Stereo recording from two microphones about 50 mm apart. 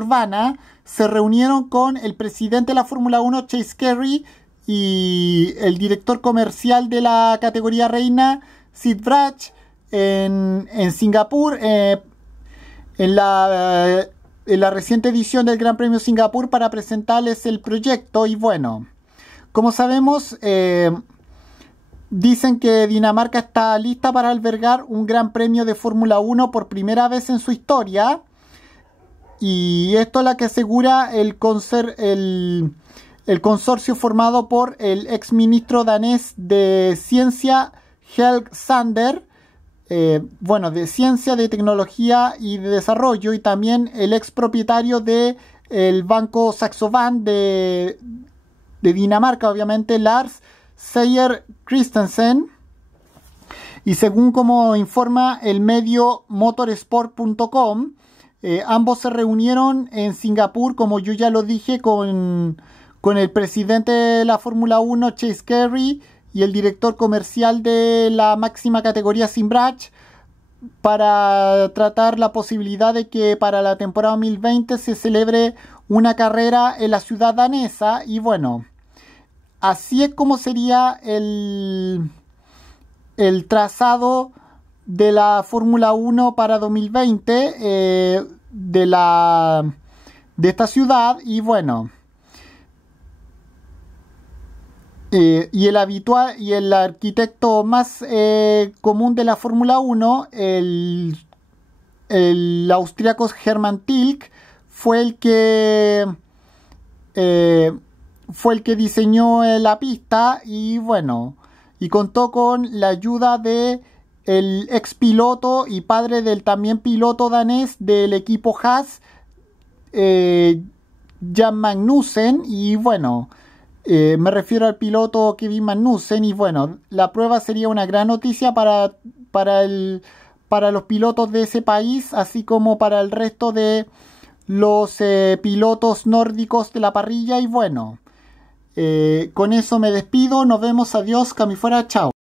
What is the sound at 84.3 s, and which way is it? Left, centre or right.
Speech, centre.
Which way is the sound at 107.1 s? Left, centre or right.
Left.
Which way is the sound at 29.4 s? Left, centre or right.
Centre.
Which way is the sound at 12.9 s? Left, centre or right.
Centre.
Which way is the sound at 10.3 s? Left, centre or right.
Centre.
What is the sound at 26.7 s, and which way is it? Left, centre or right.
Speech, centre.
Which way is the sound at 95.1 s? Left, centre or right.
Left.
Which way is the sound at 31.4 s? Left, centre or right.
Left.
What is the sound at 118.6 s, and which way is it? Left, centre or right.
Speech, left.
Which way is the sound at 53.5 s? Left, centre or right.
Centre.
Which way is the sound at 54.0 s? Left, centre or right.
Left.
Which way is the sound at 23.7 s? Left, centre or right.
Centre.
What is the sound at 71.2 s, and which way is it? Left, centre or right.
A woman's voice, left.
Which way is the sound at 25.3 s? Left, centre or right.
Left.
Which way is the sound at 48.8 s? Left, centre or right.
Centre.